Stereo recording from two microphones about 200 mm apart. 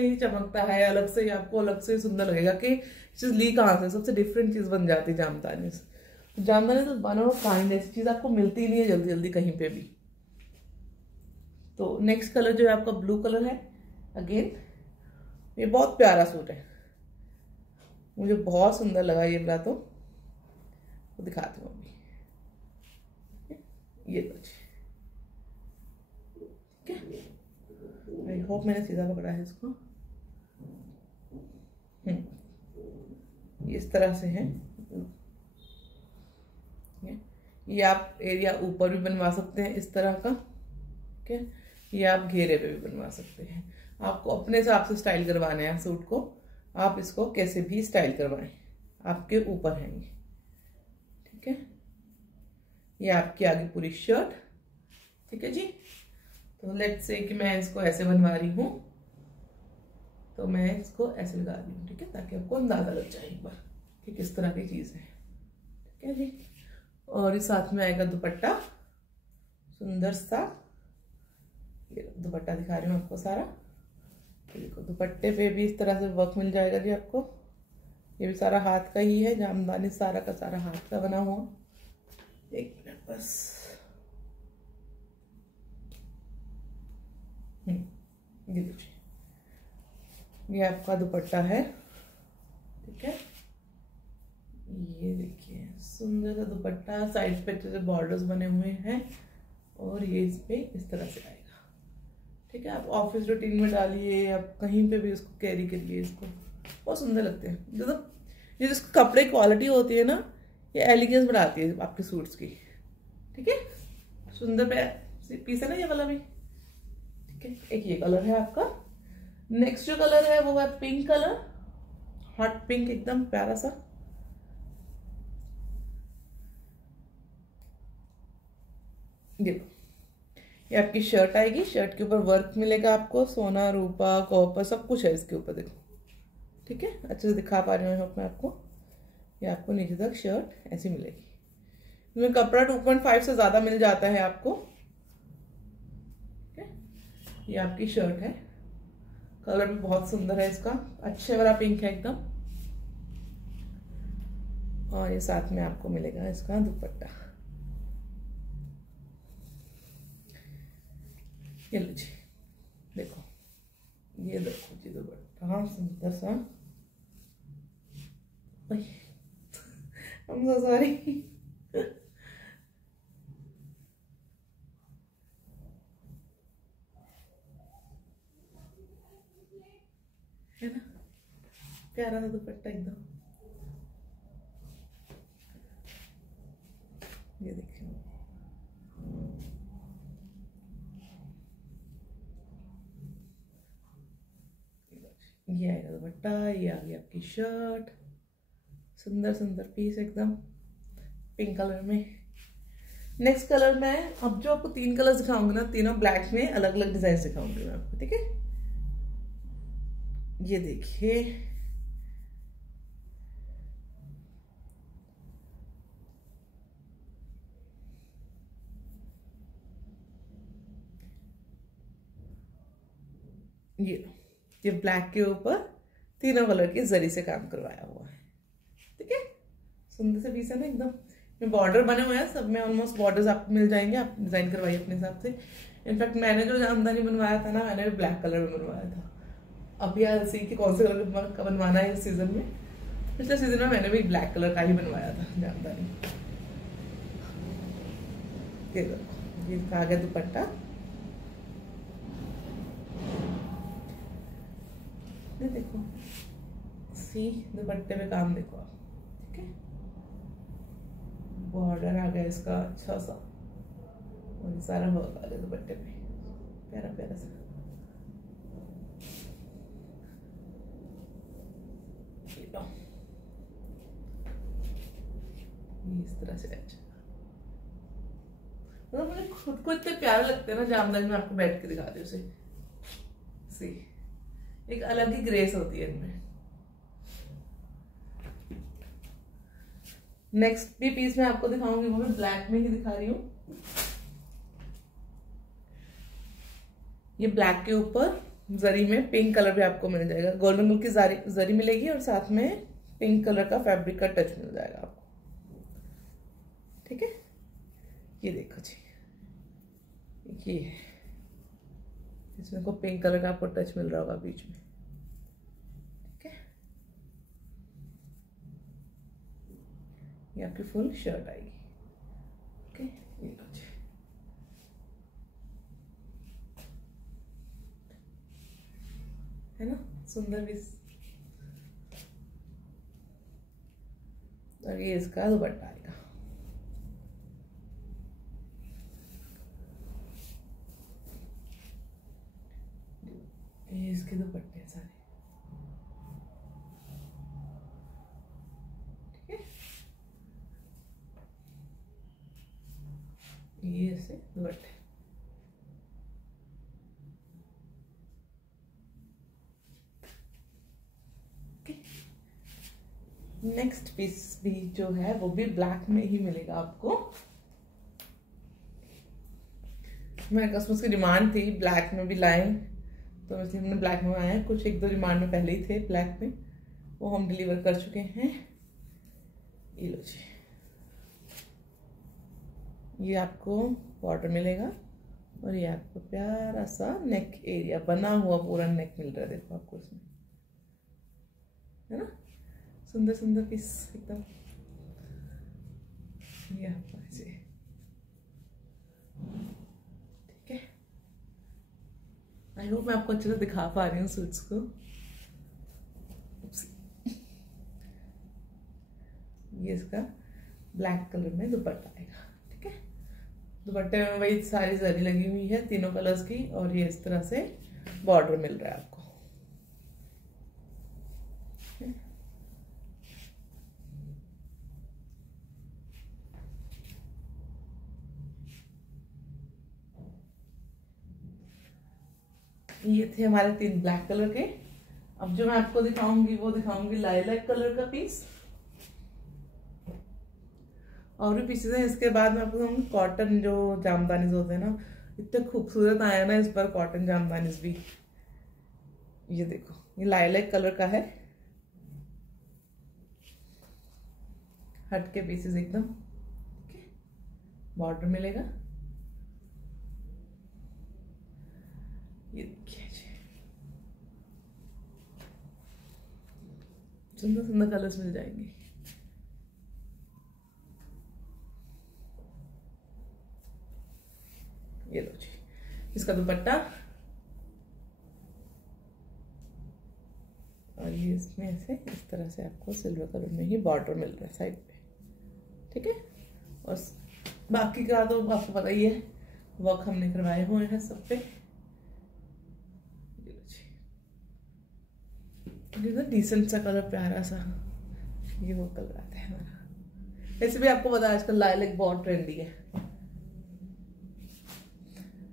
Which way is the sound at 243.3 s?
10° left (ahead or behind).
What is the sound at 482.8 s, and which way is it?
Speech, 20° left (ahead or behind).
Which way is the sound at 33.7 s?
10° left (ahead or behind).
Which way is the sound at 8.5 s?
15° left (ahead or behind).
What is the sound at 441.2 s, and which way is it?
A woman's voice, 15° left (ahead or behind).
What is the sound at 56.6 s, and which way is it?
Speech, 10° left (ahead or behind).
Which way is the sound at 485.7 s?
20° left (ahead or behind).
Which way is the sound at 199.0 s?
15° left (ahead or behind).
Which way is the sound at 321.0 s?
15° left (ahead or behind).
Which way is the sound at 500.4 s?
15° left (ahead or behind).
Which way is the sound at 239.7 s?
10° left (ahead or behind).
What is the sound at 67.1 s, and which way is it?
Speech, 15° left (ahead or behind).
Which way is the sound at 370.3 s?
15° left (ahead or behind).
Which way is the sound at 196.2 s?
10° left (ahead or behind).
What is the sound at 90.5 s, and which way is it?
A woman's voice, 15° left (ahead or behind).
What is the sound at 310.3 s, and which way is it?
Speech, 15° left (ahead or behind).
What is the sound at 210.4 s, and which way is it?
Speech, 15° left (ahead or behind).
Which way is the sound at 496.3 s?
20° left (ahead or behind).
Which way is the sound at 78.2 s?
20° left (ahead or behind).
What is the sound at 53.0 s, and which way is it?
Speech, 15° left (ahead or behind).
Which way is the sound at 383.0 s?
20° left (ahead or behind).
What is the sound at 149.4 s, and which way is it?
Speech, 10° left (ahead or behind).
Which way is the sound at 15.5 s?
15° left (ahead or behind).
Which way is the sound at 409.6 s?
10° left (ahead or behind).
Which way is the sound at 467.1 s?
10° left (ahead or behind).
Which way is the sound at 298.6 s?
10° left (ahead or behind).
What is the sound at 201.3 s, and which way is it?
A woman's voice, 10° left (ahead or behind).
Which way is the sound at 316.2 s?
10° left (ahead or behind).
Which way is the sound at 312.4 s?
15° left (ahead or behind).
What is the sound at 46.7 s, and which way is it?
Speech, 15° left (ahead or behind).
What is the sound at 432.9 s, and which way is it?
A woman's voice, 15° left (ahead or behind).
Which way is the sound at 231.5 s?
10° left (ahead or behind).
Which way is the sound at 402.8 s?
15° left (ahead or behind).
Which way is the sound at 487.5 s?
15° left (ahead or behind).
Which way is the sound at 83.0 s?
10° left (ahead or behind).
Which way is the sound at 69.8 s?
15° left (ahead or behind).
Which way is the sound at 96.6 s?
10° left (ahead or behind).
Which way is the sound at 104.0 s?
15° left (ahead or behind).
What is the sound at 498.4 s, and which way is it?
Speech, 15° left (ahead or behind).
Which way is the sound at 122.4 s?
10° left (ahead or behind).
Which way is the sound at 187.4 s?
20° left (ahead or behind).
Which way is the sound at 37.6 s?
15° left (ahead or behind).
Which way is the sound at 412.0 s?
15° left (ahead or behind).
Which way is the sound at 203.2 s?
15° left (ahead or behind).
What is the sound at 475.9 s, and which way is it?
Speech, 15° left (ahead or behind).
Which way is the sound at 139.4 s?
20° left (ahead or behind).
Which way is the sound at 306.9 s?
15° left (ahead or behind).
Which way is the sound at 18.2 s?
15° left (ahead or behind).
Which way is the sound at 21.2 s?
15° left (ahead or behind).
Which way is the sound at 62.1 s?
15° left (ahead or behind).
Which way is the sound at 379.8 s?
15° left (ahead or behind).